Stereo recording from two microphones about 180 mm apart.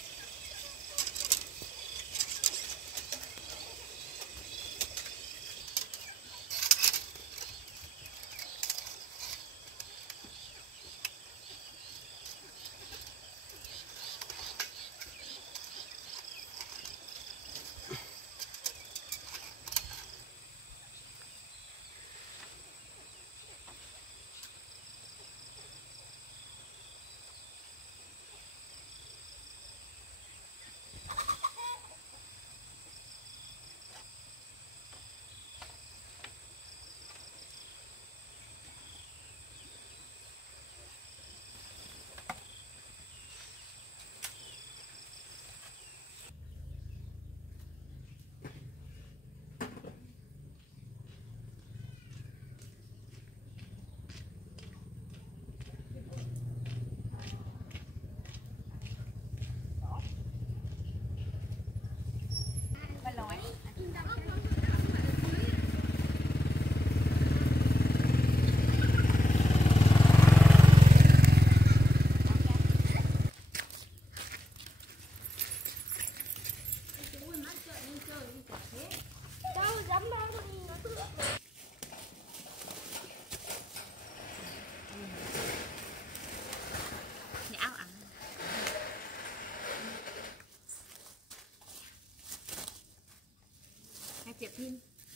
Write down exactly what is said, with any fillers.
Triệu phim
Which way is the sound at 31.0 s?
40° right (ahead or behind).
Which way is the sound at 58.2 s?
10° right (ahead or behind).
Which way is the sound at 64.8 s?
65° left (ahead or behind).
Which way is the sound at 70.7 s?
40° right (ahead or behind).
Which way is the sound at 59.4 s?
15° right (ahead or behind).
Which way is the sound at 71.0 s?
55° right (ahead or behind).